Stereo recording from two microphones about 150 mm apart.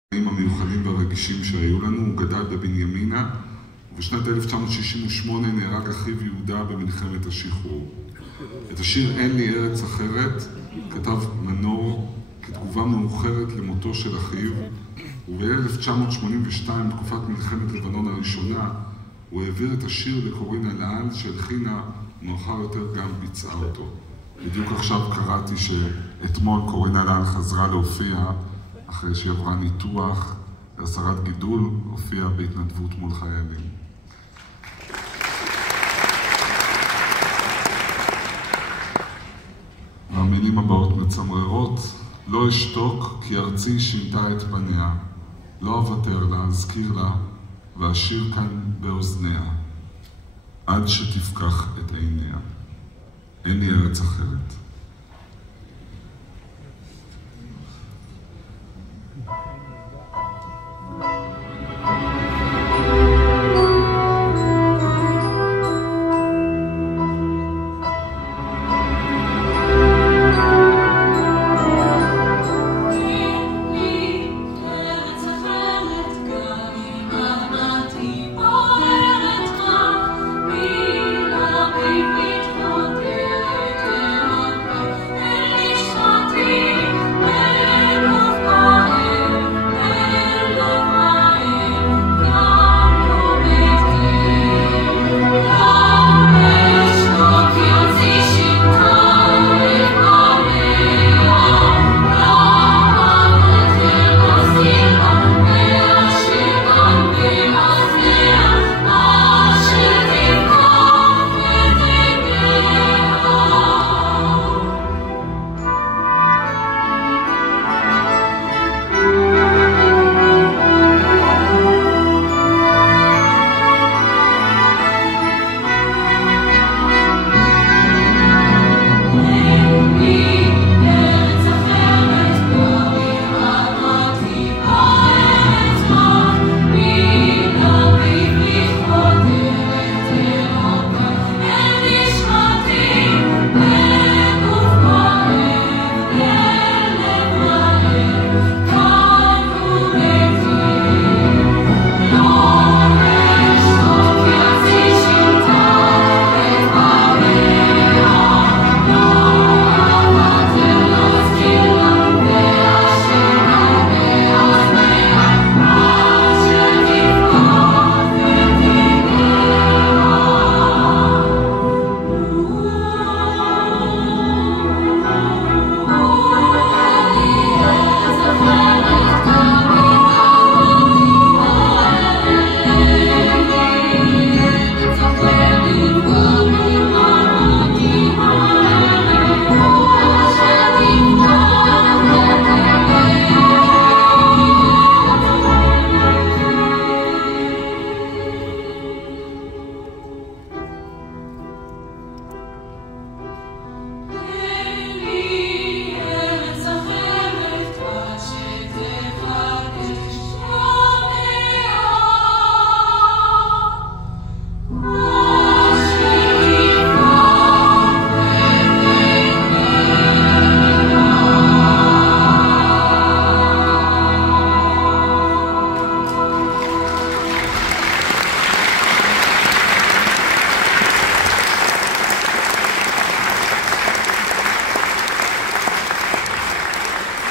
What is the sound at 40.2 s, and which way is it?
A man's voice, 40° left (ahead or behind).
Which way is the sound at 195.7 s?
40° left (ahead or behind).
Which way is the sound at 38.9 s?
90° right.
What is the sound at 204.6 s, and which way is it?
Music, 40° left (ahead or behind).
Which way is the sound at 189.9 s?
40° left (ahead or behind).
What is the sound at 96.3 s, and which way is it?
Music, 40° left (ahead or behind).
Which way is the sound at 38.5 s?
90° right.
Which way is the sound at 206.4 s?
40° left (ahead or behind).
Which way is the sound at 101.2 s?
40° left (ahead or behind).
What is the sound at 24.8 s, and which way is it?
A man's voice, 50° left (ahead or behind).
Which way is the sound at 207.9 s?
40° left (ahead or behind).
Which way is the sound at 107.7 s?
40° left (ahead or behind).